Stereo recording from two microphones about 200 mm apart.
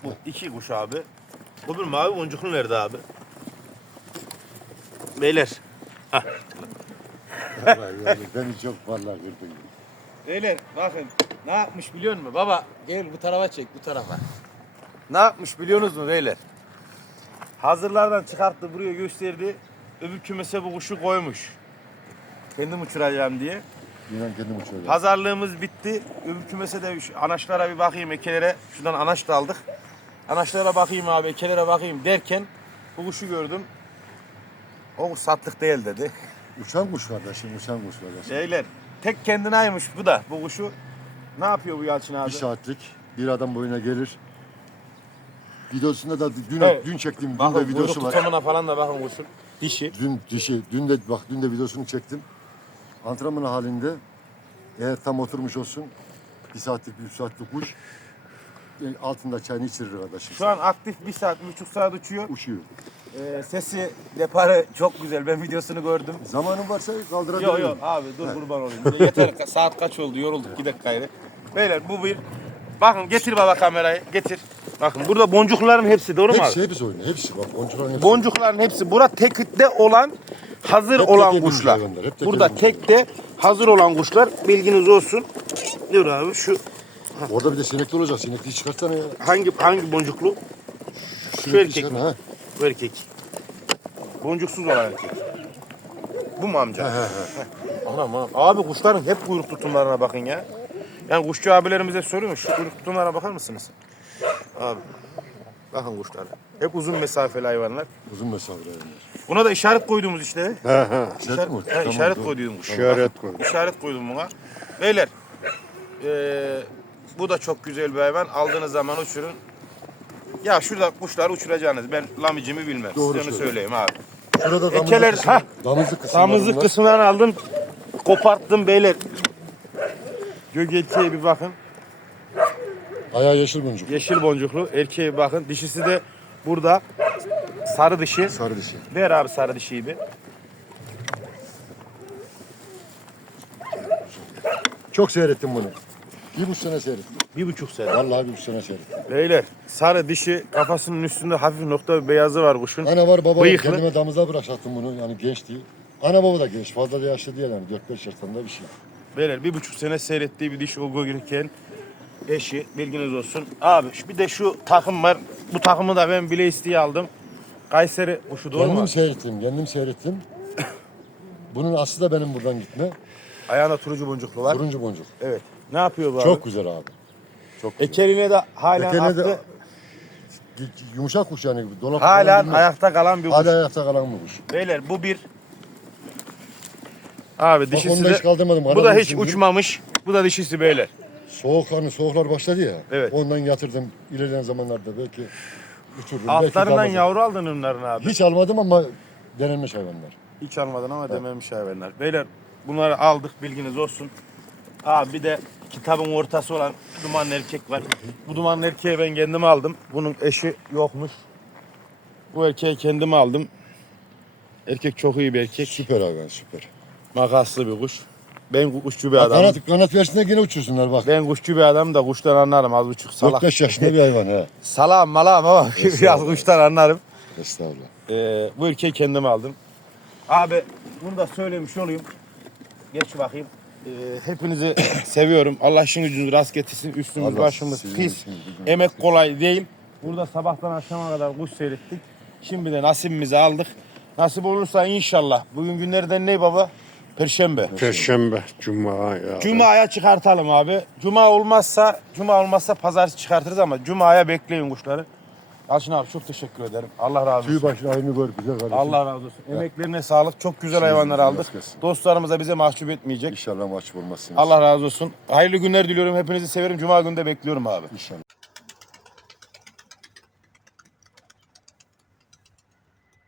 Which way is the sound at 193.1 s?
45° left (ahead or behind).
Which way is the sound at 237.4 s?
25° right (ahead or behind).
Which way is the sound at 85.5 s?
Centre (ahead or behind).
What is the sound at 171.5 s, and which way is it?
Speech, 30° left (ahead or behind).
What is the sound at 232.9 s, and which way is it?
Speech, centre (ahead or behind).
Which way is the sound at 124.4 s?
15° left (ahead or behind).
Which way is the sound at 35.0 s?
15° right (ahead or behind).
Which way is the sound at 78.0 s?
20° right (ahead or behind).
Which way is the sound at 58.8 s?
10° left (ahead or behind).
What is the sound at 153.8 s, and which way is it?
A man's voice, 40° left (ahead or behind).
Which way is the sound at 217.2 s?
35° right (ahead or behind).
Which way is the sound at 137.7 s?
10° right (ahead or behind).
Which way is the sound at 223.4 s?
40° left (ahead or behind).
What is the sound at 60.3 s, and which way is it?
Speech, 10° right (ahead or behind).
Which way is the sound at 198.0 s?
40° left (ahead or behind).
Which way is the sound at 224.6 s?
20° right (ahead or behind).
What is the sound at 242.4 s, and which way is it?
Speech, 25° right (ahead or behind).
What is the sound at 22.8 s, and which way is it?
A man's voice, 15° right (ahead or behind).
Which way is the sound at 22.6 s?
20° right (ahead or behind).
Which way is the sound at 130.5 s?
10° right (ahead or behind).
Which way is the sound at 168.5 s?
30° left (ahead or behind).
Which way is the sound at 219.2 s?
35° left (ahead or behind).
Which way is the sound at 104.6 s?
15° right (ahead or behind).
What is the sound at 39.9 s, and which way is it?
A man's voice, 5° right (ahead or behind).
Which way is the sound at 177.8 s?
25° right (ahead or behind).